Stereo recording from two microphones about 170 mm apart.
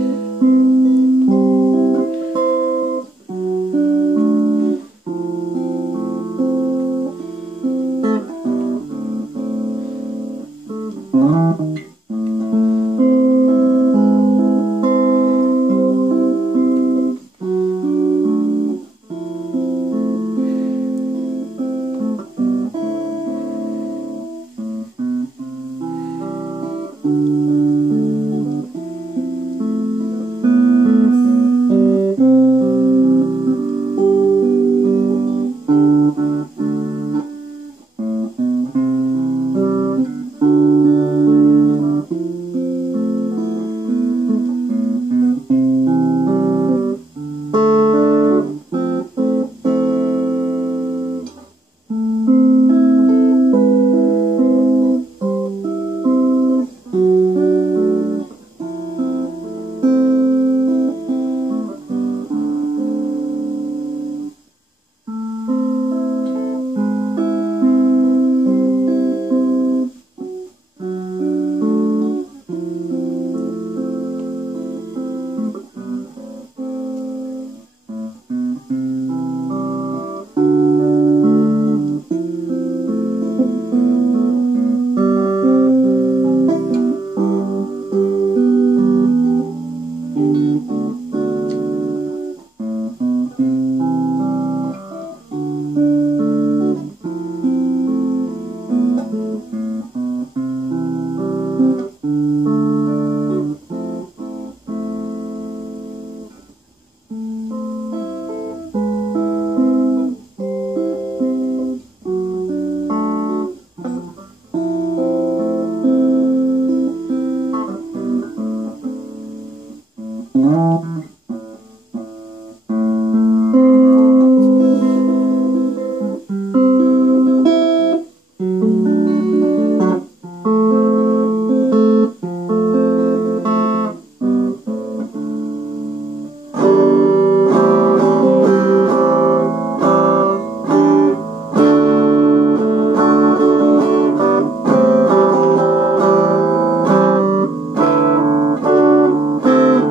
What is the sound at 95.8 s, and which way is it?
Music, 25° right (ahead or behind).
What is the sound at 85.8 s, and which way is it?
Music, 25° right (ahead or behind).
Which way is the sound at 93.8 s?
25° right (ahead or behind).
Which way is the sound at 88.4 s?
25° right (ahead or behind).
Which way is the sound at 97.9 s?
30° right (ahead or behind).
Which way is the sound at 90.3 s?
25° right (ahead or behind).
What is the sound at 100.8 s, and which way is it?
Music, 25° right (ahead or behind).